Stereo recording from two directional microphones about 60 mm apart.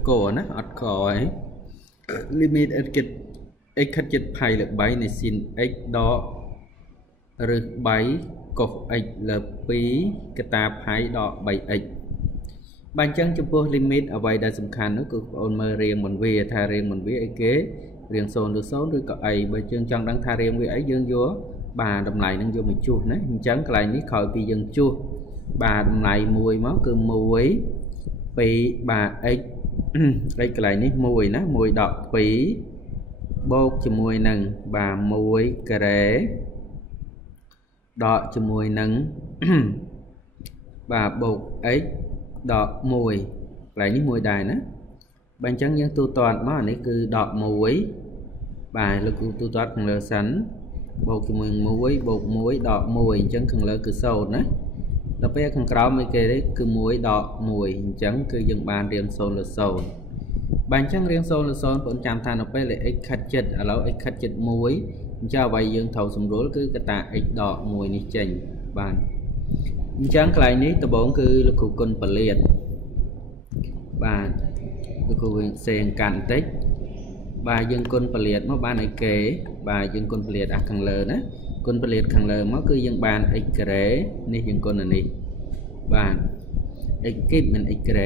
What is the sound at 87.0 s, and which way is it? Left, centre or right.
A man's voice, left.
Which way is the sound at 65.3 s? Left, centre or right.
Left.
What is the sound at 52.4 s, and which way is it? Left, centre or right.
Speech, left.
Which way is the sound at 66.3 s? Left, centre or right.
Left.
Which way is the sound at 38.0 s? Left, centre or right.
Left.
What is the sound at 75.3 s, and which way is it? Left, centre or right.
Speech, left.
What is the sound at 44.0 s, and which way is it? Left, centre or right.
Speech, left.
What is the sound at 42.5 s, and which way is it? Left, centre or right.
Speech, left.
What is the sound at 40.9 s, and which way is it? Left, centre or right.
Speech, left.